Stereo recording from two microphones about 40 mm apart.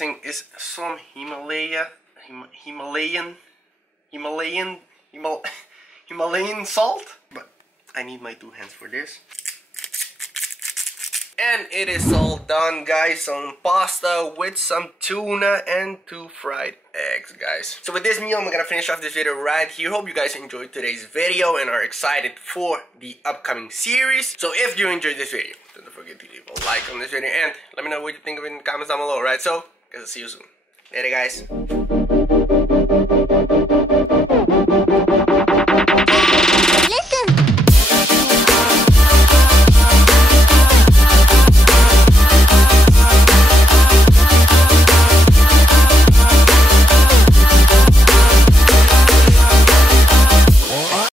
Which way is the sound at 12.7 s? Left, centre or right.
Centre.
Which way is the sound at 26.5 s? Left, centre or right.
Centre.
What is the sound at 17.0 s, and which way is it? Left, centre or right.
Speech, left.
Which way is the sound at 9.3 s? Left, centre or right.
Centre.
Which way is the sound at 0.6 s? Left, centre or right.
Centre.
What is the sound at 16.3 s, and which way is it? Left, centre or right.
Speech, centre.